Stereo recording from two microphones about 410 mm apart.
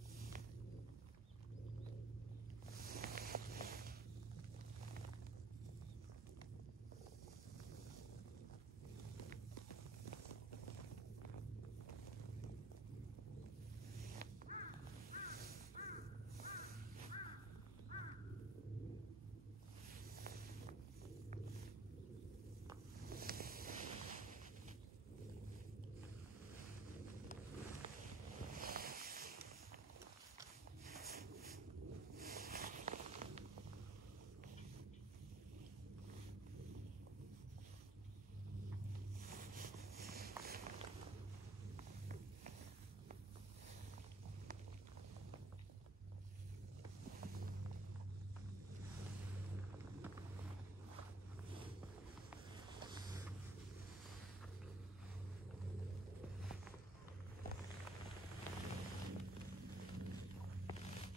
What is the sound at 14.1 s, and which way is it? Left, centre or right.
Quack, centre.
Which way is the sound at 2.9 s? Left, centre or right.
Right.